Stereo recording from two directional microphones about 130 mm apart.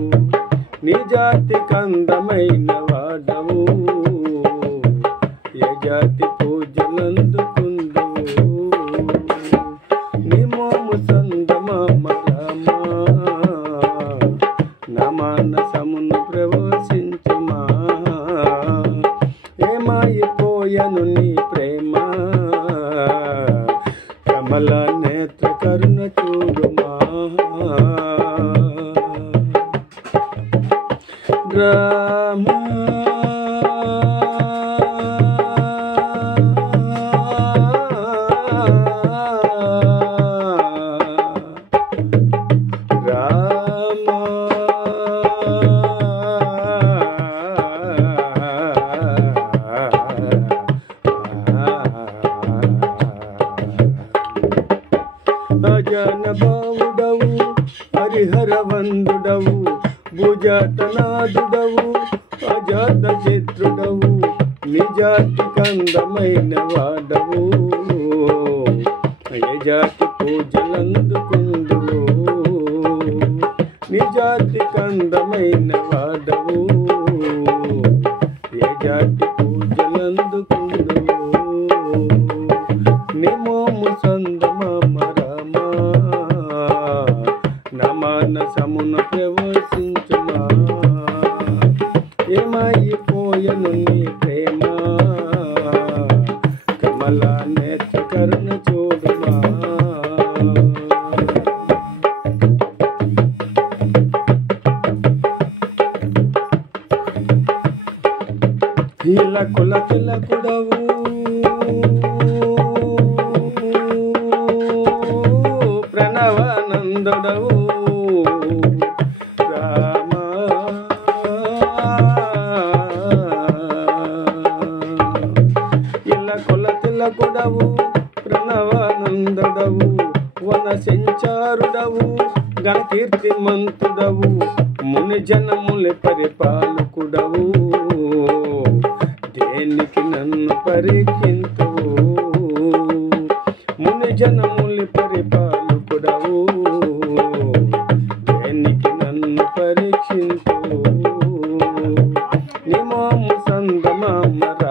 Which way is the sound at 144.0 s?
35° right (ahead or behind).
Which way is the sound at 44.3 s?
35° right (ahead or behind).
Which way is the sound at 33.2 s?
40° right (ahead or behind).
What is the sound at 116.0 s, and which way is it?
Music, 35° right (ahead or behind).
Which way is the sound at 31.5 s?
35° right (ahead or behind).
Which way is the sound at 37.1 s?
35° right (ahead or behind).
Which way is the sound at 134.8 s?
35° right (ahead or behind).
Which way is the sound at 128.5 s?
35° right (ahead or behind).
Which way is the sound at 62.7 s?
35° right (ahead or behind).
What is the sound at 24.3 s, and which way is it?
Music, 35° right (ahead or behind).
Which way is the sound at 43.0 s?
30° right (ahead or behind).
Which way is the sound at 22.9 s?
35° right (ahead or behind).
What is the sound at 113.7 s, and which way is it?
Music, 10° left (ahead or behind).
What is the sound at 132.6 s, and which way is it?
Music, 35° right (ahead or behind).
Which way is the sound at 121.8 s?
30° right (ahead or behind).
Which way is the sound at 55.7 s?
35° right (ahead or behind).